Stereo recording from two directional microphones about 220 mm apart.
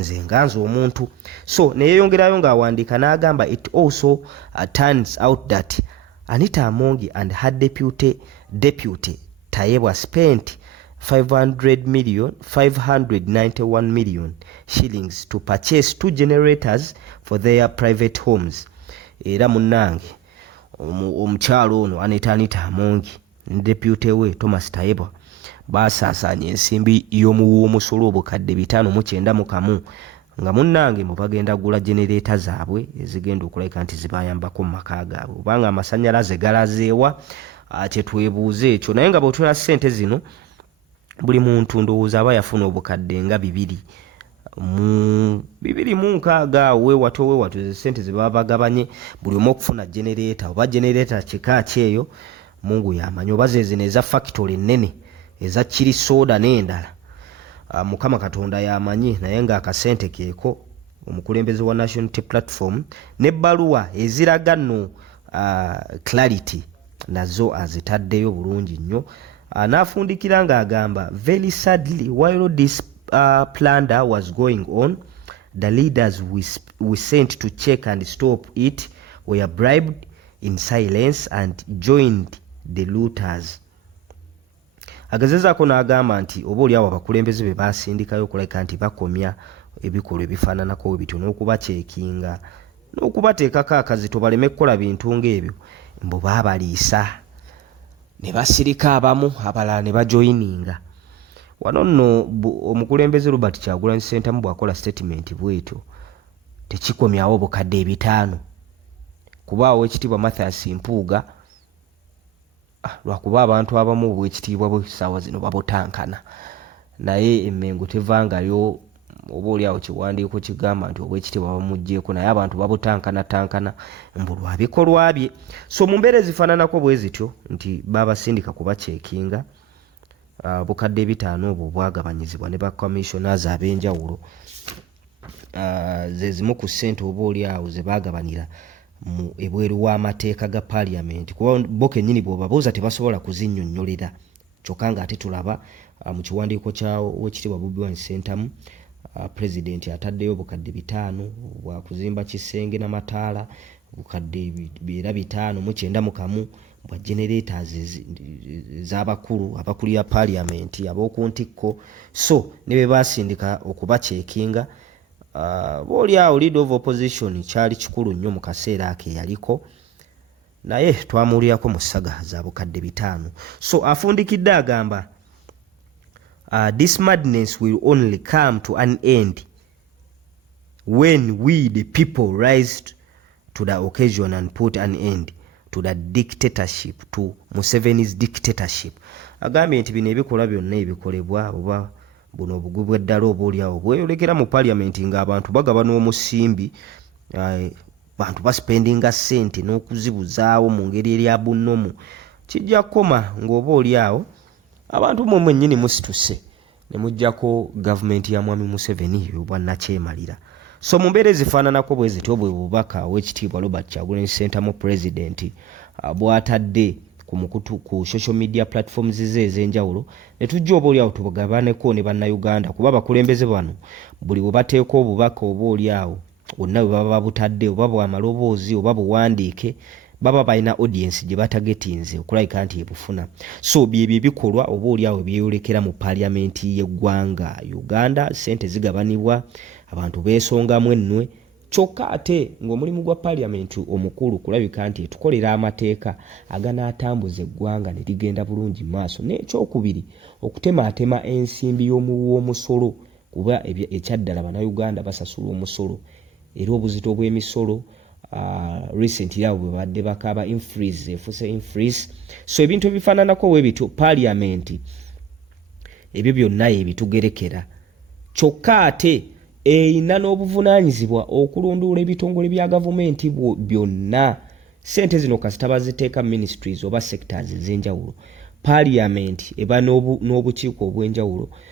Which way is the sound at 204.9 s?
35° right (ahead or behind).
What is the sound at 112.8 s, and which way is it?
Speech, 45° right (ahead or behind).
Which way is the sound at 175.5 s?
40° right (ahead or behind).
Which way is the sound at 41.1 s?
50° right (ahead or behind).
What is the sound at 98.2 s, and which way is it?
Speech, 30° right (ahead or behind).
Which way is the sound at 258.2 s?
30° right (ahead or behind).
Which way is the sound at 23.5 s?
50° right (ahead or behind).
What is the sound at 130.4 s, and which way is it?
Speech, 50° right (ahead or behind).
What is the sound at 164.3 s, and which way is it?
Speech, 35° right (ahead or behind).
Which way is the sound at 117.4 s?
40° right (ahead or behind).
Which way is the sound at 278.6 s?
55° right (ahead or behind).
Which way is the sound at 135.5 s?
40° right (ahead or behind).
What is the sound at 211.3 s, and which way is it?
Speech, 40° right (ahead or behind).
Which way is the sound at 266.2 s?
35° right (ahead or behind).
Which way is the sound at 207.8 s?
35° right (ahead or behind).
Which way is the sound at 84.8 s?
50° right (ahead or behind).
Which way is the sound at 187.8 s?
40° right (ahead or behind).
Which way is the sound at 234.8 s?
35° right (ahead or behind).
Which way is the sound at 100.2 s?
50° right (ahead or behind).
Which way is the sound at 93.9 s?
50° right (ahead or behind).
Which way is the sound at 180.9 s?
45° right (ahead or behind).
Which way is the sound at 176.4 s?
45° right (ahead or behind).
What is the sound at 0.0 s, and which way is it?
Speech, 50° right (ahead or behind).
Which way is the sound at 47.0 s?
50° right (ahead or behind).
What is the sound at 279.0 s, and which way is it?
A man's voice, 30° right (ahead or behind).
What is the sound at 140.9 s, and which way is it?
Speech, 35° right (ahead or behind).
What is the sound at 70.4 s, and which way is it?
Speech, 50° right (ahead or behind).